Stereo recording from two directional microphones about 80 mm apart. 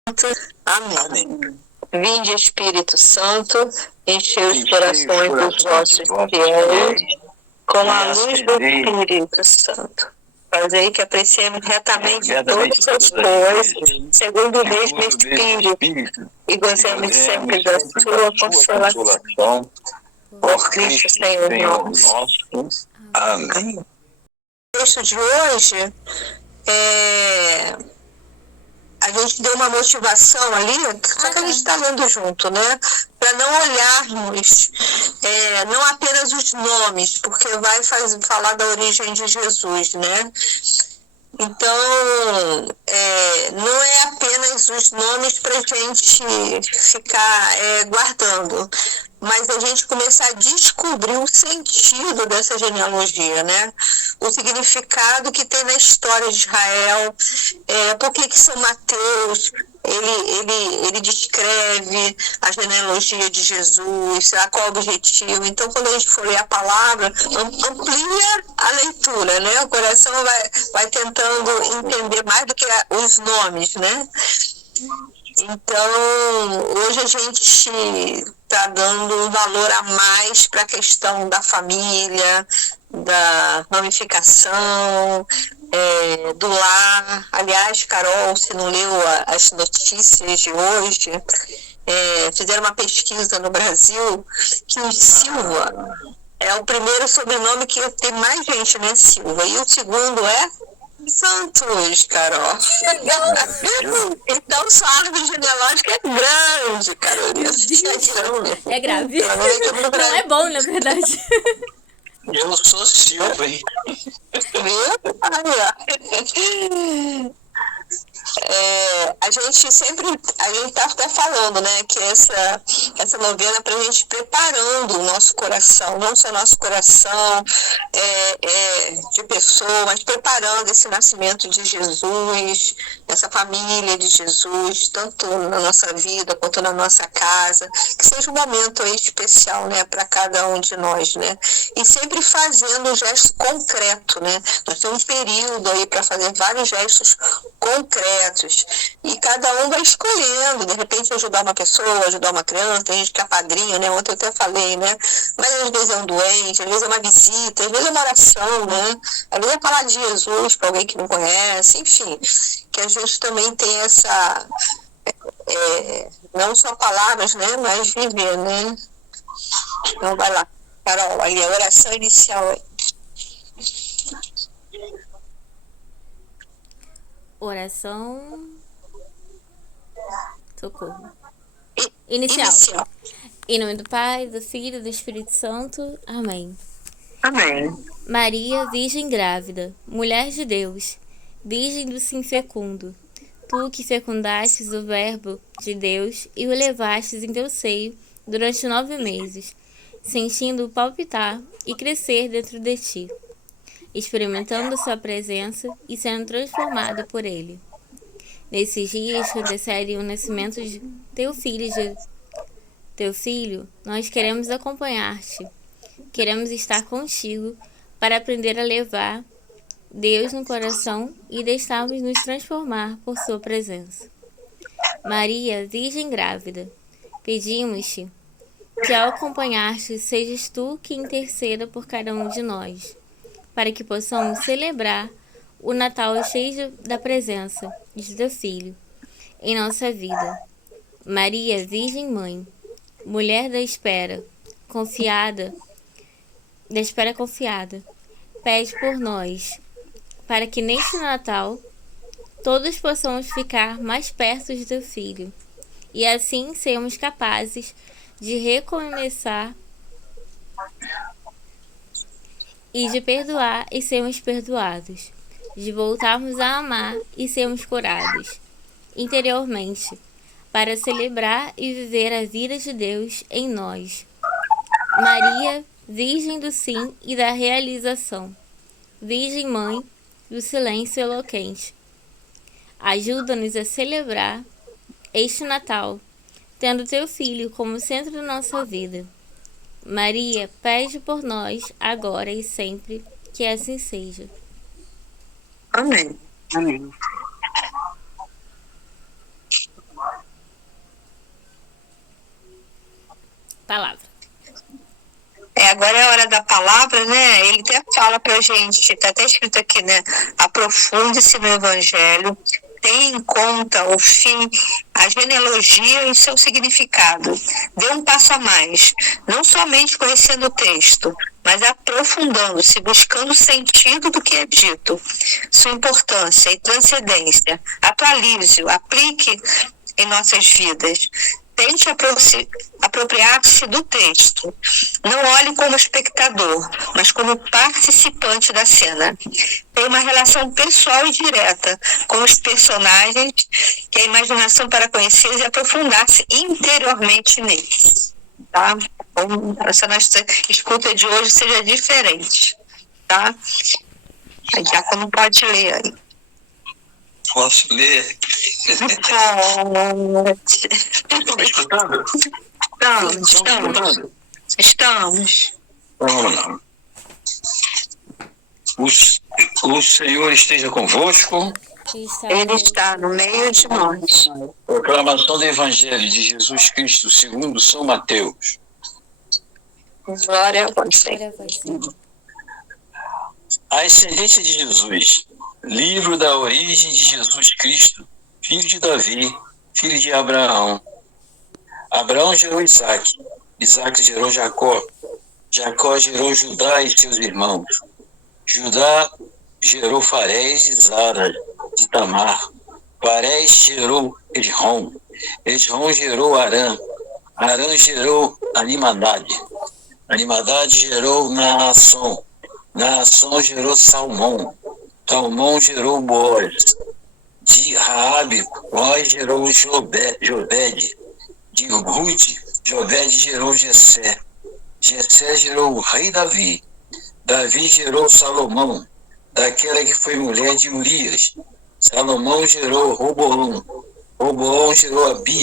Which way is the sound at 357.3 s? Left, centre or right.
Right.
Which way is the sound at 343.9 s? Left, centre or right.
Right.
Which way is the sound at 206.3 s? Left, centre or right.
Right.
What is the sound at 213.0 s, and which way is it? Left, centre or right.
A woman's voice, right.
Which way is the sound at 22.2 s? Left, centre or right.
Right.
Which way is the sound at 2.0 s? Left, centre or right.
Centre.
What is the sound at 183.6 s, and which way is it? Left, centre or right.
A woman's voice, centre.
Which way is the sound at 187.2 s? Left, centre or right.
Right.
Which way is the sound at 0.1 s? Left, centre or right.
Right.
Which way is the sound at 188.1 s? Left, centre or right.
Right.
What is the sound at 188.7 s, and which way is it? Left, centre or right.
A woman's voice, right.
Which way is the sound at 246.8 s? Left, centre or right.
Right.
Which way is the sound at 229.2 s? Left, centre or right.
Right.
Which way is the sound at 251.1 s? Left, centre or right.
Right.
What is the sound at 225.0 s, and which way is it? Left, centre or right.
A woman's voice, right.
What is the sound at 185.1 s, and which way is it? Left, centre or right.
Speech, centre.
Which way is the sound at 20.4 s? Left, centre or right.
Right.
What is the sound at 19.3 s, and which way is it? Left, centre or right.
Speech, right.